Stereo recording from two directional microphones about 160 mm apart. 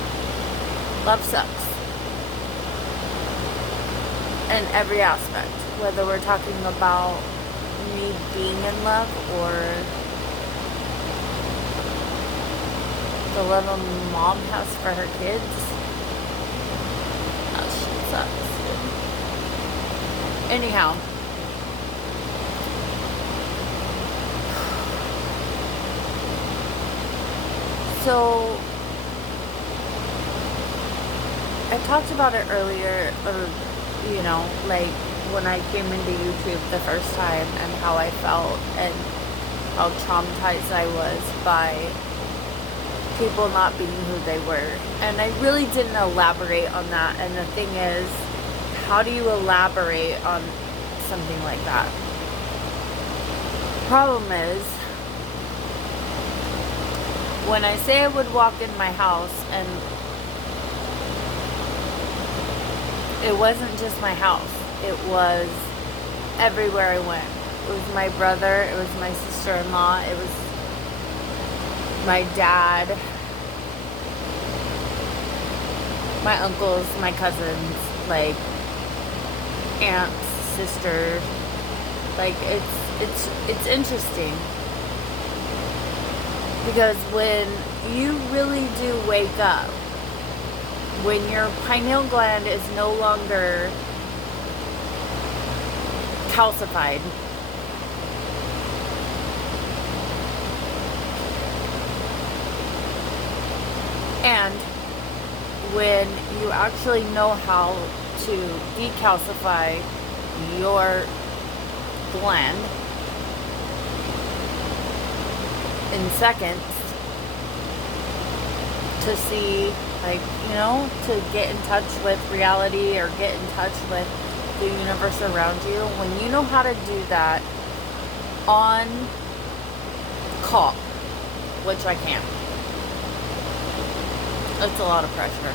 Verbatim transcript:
Love sucks. In every aspect. Whether we're talking about me being in love or the love a mom has for her kids. That shit sucks. Anyhow. So, I talked about it earlier, or, you know, like, when I came into YouTube the first time and how I felt and how traumatized I was by people not being who they were. And I really didn't elaborate on that. And the thing is, how do you elaborate on something like that? Problem is, when I say I would walk in my house, and it wasn't just my house, it was everywhere I went. It was my brother, it was my sister-in-law, it was my dad, my uncles, my cousins, like aunts, sisters. Like it's it's it's interesting. Because when you really do wake up, when your pineal gland is no longer calcified, and when you actually know how to decalcify your gland in seconds to see, like, you know, to get in touch with reality or get in touch with the universe around you. When you know how to do that on call, which I can't, it's a lot of pressure.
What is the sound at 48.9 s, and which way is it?
Speech, 20° left (ahead or behind).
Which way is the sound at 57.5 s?
20° left (ahead or behind).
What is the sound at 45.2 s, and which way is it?
Speech, 20° left (ahead or behind).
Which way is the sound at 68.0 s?
10° left (ahead or behind).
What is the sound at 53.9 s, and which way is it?
Speech, 15° left (ahead or behind).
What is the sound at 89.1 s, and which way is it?
Speech, 20° left (ahead or behind).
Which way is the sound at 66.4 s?
20° left (ahead or behind).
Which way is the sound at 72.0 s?
20° left (ahead or behind).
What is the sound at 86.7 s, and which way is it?
Speech, 20° left (ahead or behind).